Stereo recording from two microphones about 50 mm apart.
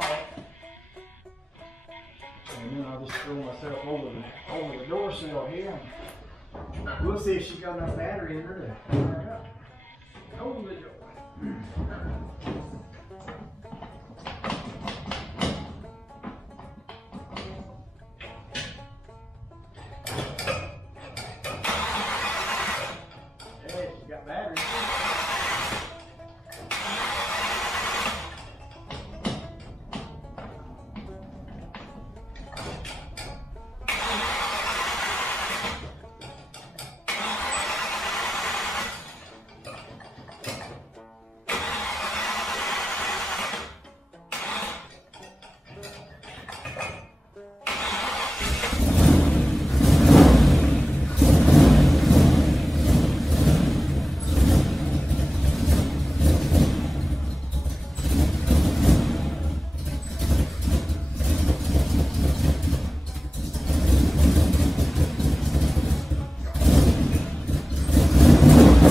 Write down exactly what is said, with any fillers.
And then I'll just throw myself over the, over the door sill here. We'll see if she's got enough battery in her to fire up. Open the door. Hey, she got battery.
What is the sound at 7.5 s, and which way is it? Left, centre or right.
Speech, centre.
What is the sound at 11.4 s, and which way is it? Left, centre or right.
Music, centre.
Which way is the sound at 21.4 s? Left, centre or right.
Left.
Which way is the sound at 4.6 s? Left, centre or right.
Centre.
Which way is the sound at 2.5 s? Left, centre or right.
Centre.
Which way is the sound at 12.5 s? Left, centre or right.
Left.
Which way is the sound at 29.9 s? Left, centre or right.
Centre.